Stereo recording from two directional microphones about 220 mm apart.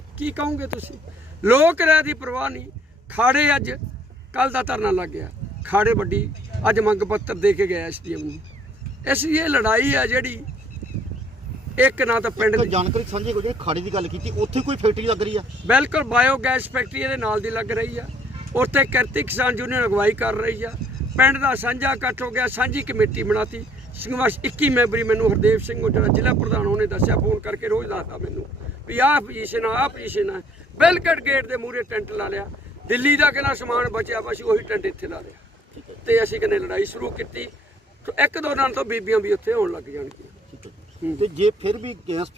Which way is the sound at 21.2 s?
10° right (ahead or behind).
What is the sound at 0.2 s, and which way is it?
Speech, 5° right (ahead or behind).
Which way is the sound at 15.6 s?
5° right (ahead or behind).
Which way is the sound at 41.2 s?
25° right (ahead or behind).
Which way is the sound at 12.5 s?
30° right (ahead or behind).